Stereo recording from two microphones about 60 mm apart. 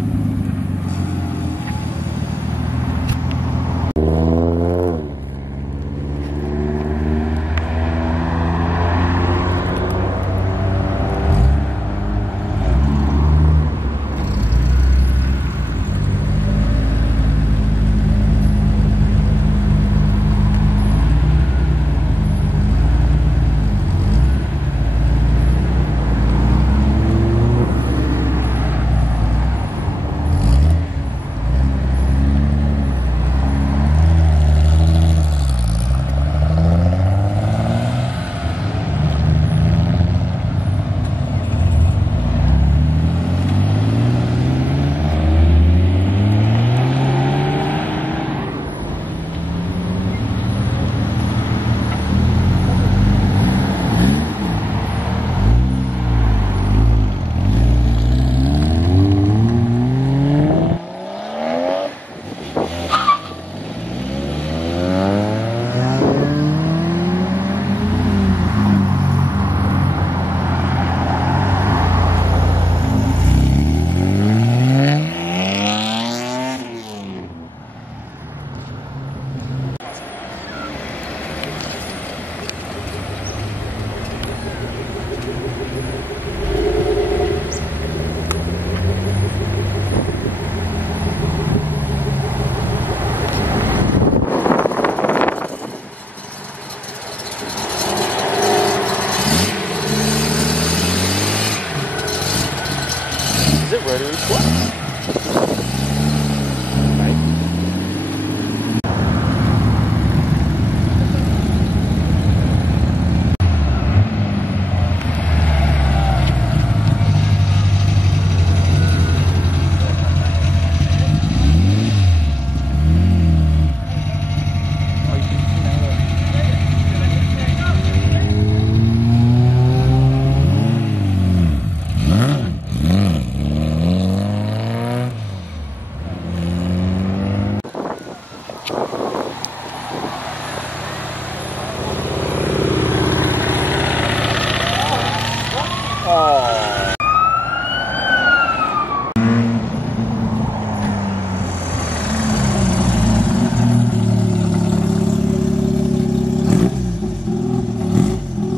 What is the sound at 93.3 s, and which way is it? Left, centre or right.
Vehicle, right.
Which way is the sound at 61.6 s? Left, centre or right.
Left.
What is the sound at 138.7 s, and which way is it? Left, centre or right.
Vehicle, right.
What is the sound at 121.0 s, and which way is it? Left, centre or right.
Vehicle, right.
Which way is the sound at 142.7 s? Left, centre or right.
Right.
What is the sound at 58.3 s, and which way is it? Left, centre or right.
Vehicle, right.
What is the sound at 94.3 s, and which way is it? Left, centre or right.
Vehicle, left.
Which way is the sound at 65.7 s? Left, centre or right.
Right.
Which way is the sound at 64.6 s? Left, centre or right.
Left.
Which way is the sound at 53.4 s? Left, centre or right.
Left.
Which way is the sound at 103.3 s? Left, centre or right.
Left.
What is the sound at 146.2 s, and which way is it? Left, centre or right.
Emergency vehicle, left.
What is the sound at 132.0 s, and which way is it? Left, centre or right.
Vehicle, left.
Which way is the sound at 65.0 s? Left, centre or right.
Centre.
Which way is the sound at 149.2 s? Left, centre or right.
Left.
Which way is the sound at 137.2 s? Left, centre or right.
Left.